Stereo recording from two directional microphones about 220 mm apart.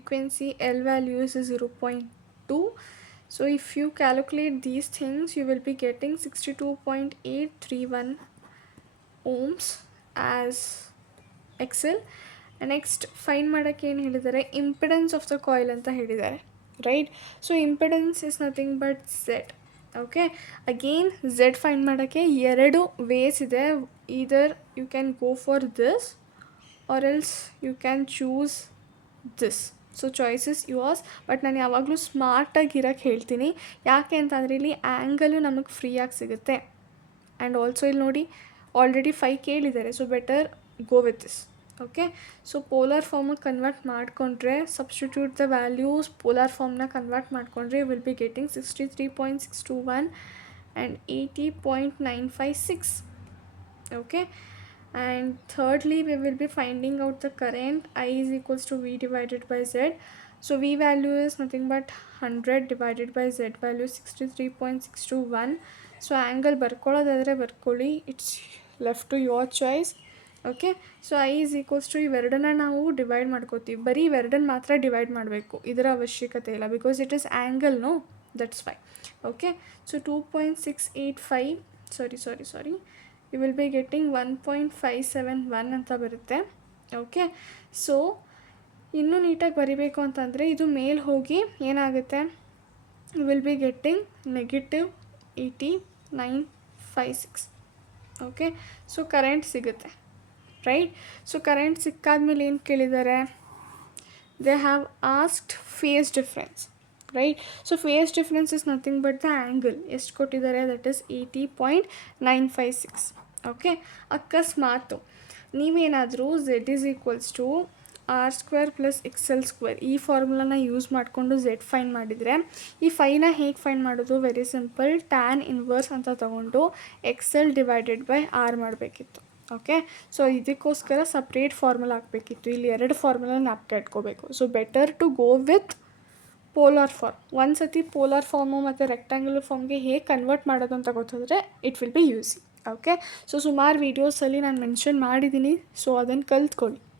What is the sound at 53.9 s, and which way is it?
Speech, 45° right (ahead or behind).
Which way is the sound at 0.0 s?
45° right (ahead or behind).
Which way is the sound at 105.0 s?
40° right (ahead or behind).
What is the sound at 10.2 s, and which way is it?
A woman's voice, 45° right (ahead or behind).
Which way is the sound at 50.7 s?
40° right (ahead or behind).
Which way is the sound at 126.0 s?
35° right (ahead or behind).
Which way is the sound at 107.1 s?
25° right (ahead or behind).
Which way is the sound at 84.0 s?
45° right (ahead or behind).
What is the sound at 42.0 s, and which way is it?
Speech, 45° right (ahead or behind).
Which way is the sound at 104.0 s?
40° right (ahead or behind).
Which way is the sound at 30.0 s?
45° right (ahead or behind).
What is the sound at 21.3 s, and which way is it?
A woman's voice, 40° right (ahead or behind).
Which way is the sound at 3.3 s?
45° right (ahead or behind).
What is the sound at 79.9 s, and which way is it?
Speech, 45° right (ahead or behind).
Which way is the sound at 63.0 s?
40° right (ahead or behind).